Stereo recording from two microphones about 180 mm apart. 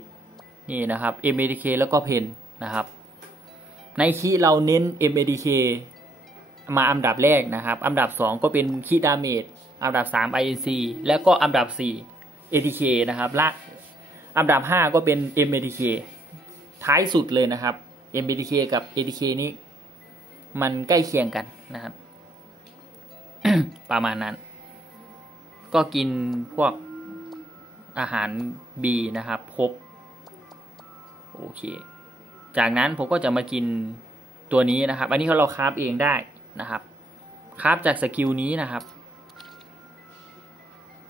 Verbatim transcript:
นี่นะครับ เอ็ม เอ ดี เค แล้วก็เพนนะครับในคีย์เราเน้น เอ็ม เอ ดี เค มาอันดับแรกนะครับอันดับสองก็เป็นคีย์ดาเมจอันดับสาม ไอ เอ็น ซี แล้วก็อันดับสี่ เอ ที เค นะครับละอันดับห้าก็เป็น เอ็ม เอ ดี เค ท้ายสุดเลยนะครับ เอ็ม เอ ดี เค กับ เอ ที เค นี้มันใกล้เคียงกันนะครับ ประมาณนั้นก็กินพวกอาหาร B นะครับครบโอเคจากนั้นผมก็จะมากินตัวนี้นะครับอันนี้เราคราฟเองได้นะครับคราฟจากสกิลนี้นะครับ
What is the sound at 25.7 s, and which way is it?
Speech, centre (ahead or behind).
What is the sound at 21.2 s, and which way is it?
Speech, centre (ahead or behind).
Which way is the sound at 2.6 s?
5° right (ahead or behind).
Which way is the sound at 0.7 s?
10° right (ahead or behind).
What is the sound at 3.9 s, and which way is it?
Speech, 10° right (ahead or behind).